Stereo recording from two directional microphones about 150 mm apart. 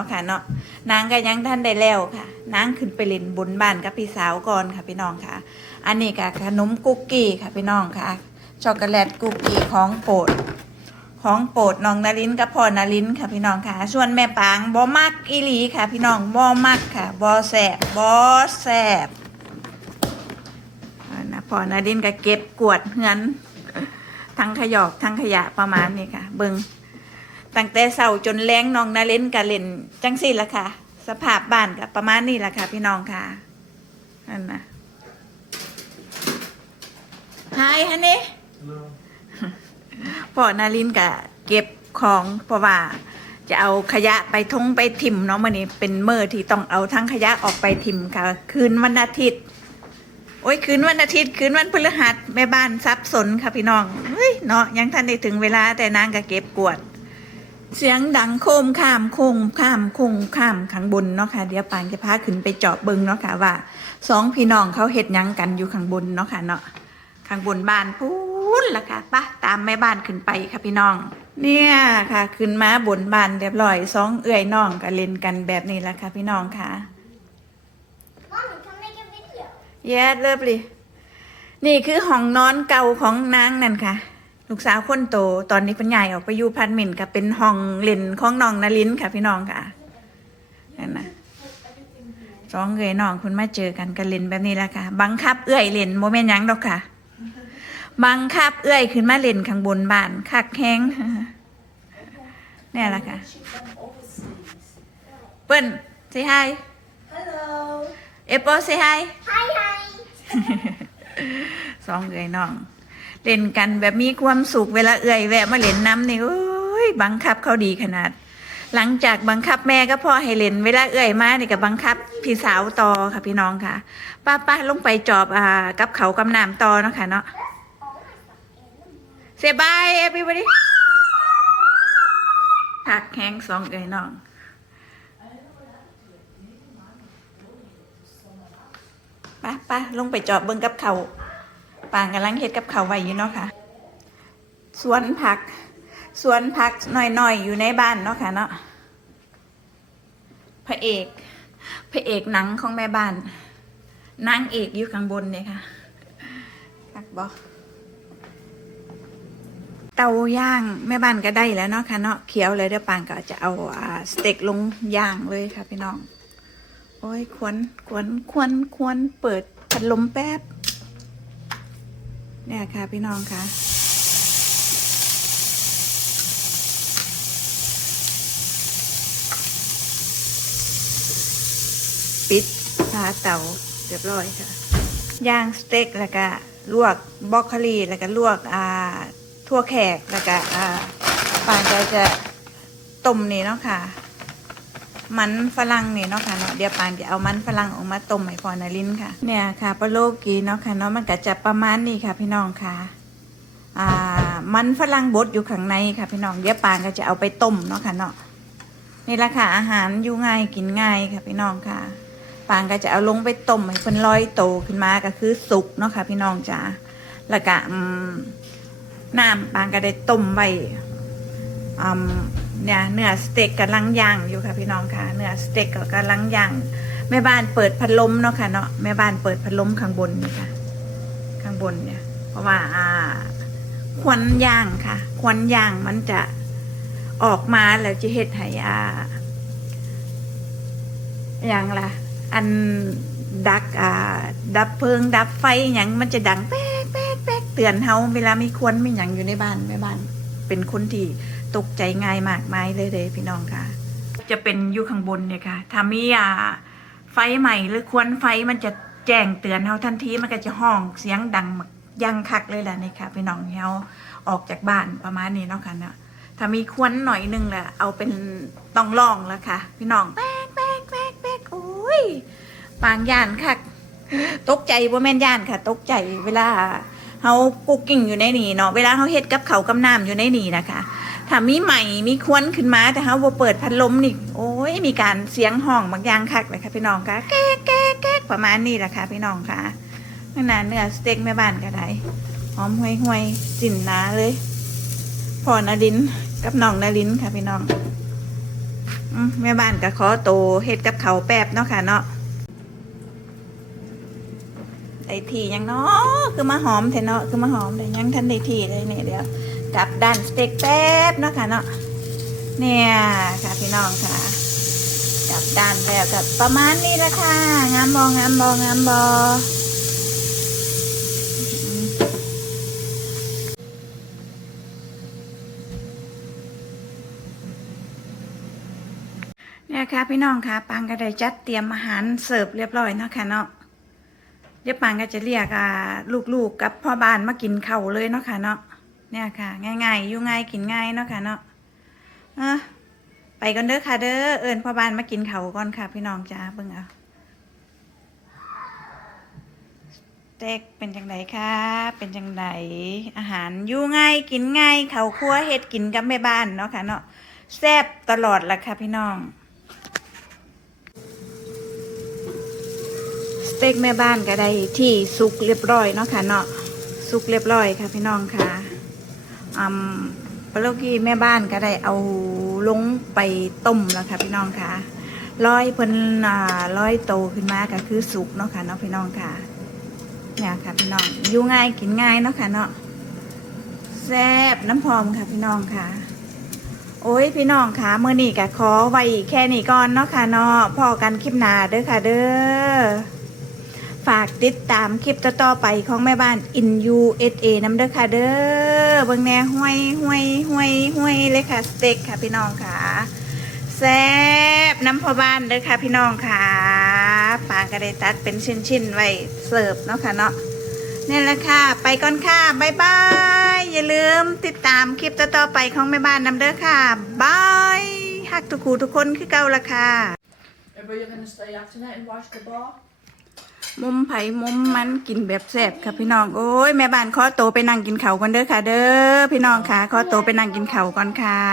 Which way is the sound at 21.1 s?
15° right (ahead or behind).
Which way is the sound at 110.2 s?
Centre (ahead or behind).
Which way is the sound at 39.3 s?
15° right (ahead or behind).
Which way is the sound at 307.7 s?
30° right (ahead or behind).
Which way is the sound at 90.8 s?
10° right (ahead or behind).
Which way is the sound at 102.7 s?
5° right (ahead or behind).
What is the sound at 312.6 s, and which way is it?
Speech, 10° right (ahead or behind).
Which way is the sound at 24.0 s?
20° right (ahead or behind).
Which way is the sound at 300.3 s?
15° right (ahead or behind).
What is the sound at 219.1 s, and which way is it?
A woman's voice, 15° right (ahead or behind).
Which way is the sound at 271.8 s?
5° right (ahead or behind).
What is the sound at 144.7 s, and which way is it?
A woman's voice, 10° right (ahead or behind).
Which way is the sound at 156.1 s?
Centre (ahead or behind).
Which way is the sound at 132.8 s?
20° left (ahead or behind).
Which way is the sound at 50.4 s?
10° right (ahead or behind).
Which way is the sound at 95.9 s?
Centre (ahead or behind).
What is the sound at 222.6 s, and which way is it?
A woman's voice, 15° right (ahead or behind).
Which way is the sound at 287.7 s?
10° right (ahead or behind).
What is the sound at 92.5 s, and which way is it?
A woman's voice, 5° right (ahead or behind).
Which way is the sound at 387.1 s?
20° right (ahead or behind).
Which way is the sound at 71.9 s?
15° right (ahead or behind).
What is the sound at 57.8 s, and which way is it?
A woman's voice, 15° right (ahead or behind).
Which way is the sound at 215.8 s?
15° right (ahead or behind).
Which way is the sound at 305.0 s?
15° right (ahead or behind).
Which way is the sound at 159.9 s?
15° right (ahead or behind).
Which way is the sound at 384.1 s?
25° right (ahead or behind).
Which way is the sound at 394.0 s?
20° right (ahead or behind).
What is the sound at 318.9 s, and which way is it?
A woman's voice, centre (ahead or behind).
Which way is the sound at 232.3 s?
10° right (ahead or behind).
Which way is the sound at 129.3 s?
Centre (ahead or behind).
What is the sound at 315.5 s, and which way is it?
Speech, 25° right (ahead or behind).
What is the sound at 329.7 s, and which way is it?
A woman's voice, 5° left (ahead or behind).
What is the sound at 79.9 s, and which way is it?
A woman's voice, 10° right (ahead or behind).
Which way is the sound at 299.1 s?
15° right (ahead or behind).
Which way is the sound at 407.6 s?
Centre (ahead or behind).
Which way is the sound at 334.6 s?
5° right (ahead or behind).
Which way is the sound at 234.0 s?
20° right (ahead or behind).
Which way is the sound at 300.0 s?
Centre (ahead or behind).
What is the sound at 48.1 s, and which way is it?
A woman's voice, 15° right (ahead or behind).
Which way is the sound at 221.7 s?
20° right (ahead or behind).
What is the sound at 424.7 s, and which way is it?
A woman's voice, 15° right (ahead or behind).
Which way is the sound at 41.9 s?
Centre (ahead or behind).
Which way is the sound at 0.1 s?
Centre (ahead or behind).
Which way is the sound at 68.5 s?
10° right (ahead or behind).